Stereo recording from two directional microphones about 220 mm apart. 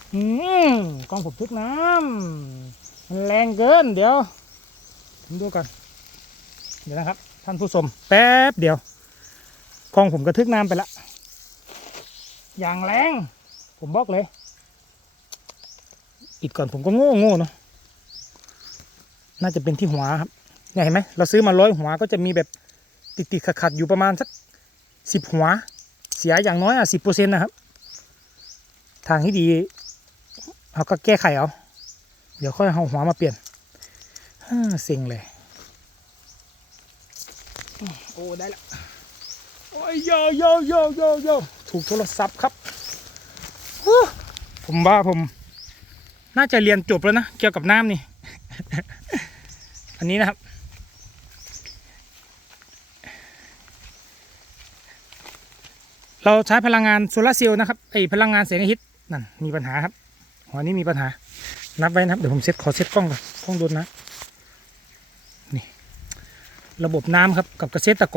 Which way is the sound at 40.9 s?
20° left (ahead or behind).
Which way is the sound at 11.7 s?
35° left (ahead or behind).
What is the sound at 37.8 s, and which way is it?
Speech, 35° left (ahead or behind).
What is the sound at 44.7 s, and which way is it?
Speech, centre (ahead or behind).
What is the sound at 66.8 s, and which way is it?
Speech, 20° right (ahead or behind).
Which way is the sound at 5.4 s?
50° left (ahead or behind).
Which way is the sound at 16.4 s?
15° left (ahead or behind).